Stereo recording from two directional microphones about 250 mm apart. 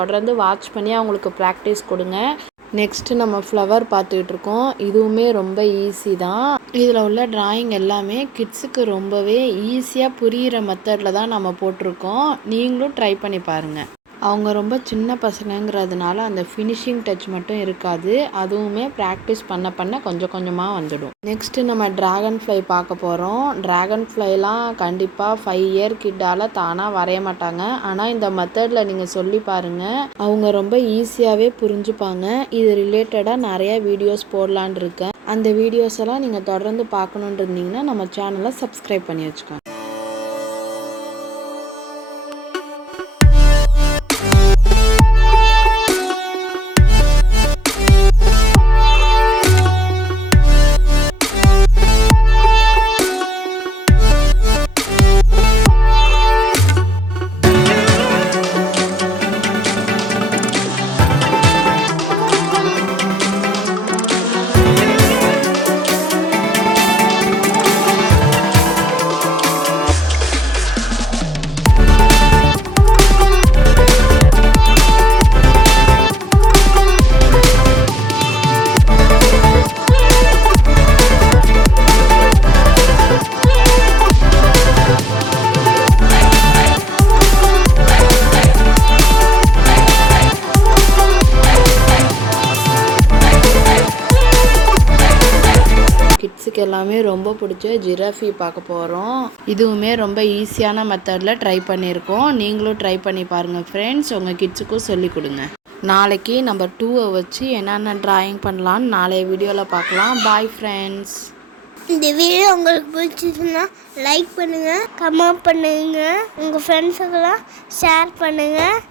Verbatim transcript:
தொடர்ந்து வாட்ச் பண்ணி அவங்களுக்கு ப்ராக்டிஸ் கொடுங்க. நெக்ஸ்ட்டு நம்ம ஃப்ளவர் பார்த்துக்கிட்டு இருக்கோம். இதுவுமே ரொம்ப ஈஸி தான். இதில் உள்ள ட்ராயிங் எல்லாமே கிட்ஸுக்கு ரொம்பவே ஈஸியாக புரிகிற மெத்தடில் தான் நம்ம போட்டிருக்கோம். நீங்களும் ட்ரை பண்ணி பாருங்கள். அவங்க ரொம்ப சின்ன பசங்கங்கிறதுனால அந்த ஃபினிஷிங் டச் மட்டும் இருக்காது. அதுவுமே ப்ராக்டிஸ் பண்ண பண்ண கொஞ்சம் கொஞ்சமாக வந்துடும். நெக்ஸ்ட்டு நம்ம ட்ராகன் ஃப்ளை பார்க்க போகிறோம். ட்ராகன் ஃப்ளைலாம் கண்டிப்பாக ஃபைவ் இயர் கிட்டால் தானாக வரைய மாட்டாங்க. ஆனால் இந்த மெத்தடில் நீங்கள் சொல்லி பாருங்கள், அவங்க ரொம்ப ஈஸியாகவே புரிஞ்சுப்பாங்க. இது ரிலேட்டடாக நிறைய வீடியோஸ் போடலான் இருக்கேன். அந்த வீடியோஸ் எல்லாம் நீங்கள் தொடர்ந்து பார்க்கணுன்னு இருந்தீங்கன்னா நம்ம சேனலை சப்ஸ்கிரைப் பண்ணி வச்சுக்கோங்க. கிட்ஸுக்கு எல்லாமே ரொம்ப பிடிச்ச ஜிராஃபி பார்க்க போகிறோம். இதுவுமே ரொம்ப ஈஸியான மெத்தடில் ட்ரை பண்ணியிருக்கோம். நீங்களும் ட்ரை பண்ணி பாருங்கள் ஃப்ரெண்ட்ஸ். உங்கள் கிட்ஸுக்கும் சொல்லி கொடுங்க. நாளைக்கு நம்பர் டூவை வச்சு என்னென்ன ட்ராயிங் பண்ணலான்னு நாளைய வீடியோவில் பார்க்கலாம். Bye friends. இந்த வீடியோ உங்களுக்கு பிடிச்சிச்சுன்னா லைக் பண்ணுங்கள், கமெண்ட் பண்ணுங்கள், உங்கள் ஃப்ரெண்ட்ஸுக்கெல்லாம் ஷேர் பண்ணுங்கள்.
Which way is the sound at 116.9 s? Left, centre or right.
Right.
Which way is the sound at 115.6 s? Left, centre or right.
Right.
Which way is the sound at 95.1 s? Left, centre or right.
Centre.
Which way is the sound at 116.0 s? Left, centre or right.
Right.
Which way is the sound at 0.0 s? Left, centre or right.
Right.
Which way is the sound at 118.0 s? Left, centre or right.
Right.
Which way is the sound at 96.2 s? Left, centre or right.
Right.